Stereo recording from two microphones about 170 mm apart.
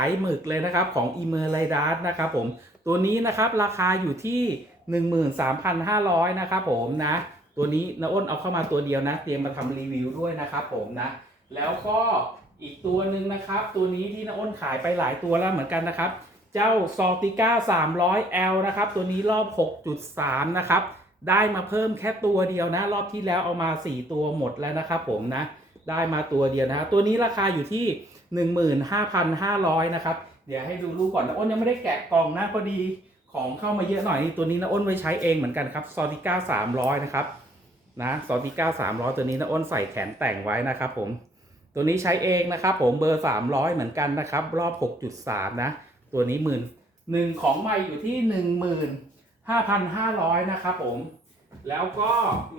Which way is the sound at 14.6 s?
15° right (ahead or behind).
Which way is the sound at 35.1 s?
10° right (ahead or behind).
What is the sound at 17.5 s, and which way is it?
Speech, 20° right (ahead or behind).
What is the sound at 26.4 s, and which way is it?
Speech, 20° right (ahead or behind).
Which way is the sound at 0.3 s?
15° right (ahead or behind).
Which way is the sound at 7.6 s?
15° right (ahead or behind).